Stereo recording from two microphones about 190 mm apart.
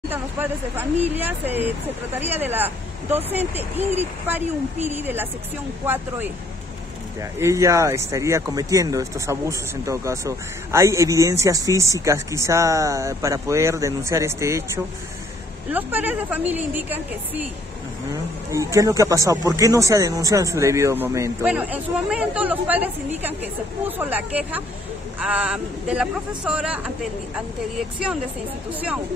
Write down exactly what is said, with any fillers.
Los padres de familia, se, se trataría de la docente Ingrid Pari-Umpiri de la sección cuatro E. Ya, ella estaría cometiendo estos abusos en todo caso. ¿Hay evidencias físicas quizá para poder denunciar este hecho? Los padres de familia indican que sí. Uh-huh. ¿Y qué es lo que ha pasado? ¿Por qué no se ha denunciado en su debido momento? Bueno, en su momento los padres indican que se puso la queja um, de la profesora ante, ante dirección de esta institución.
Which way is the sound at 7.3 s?
15° right (ahead or behind).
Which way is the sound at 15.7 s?
10° right (ahead or behind).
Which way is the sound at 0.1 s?
10° right (ahead or behind).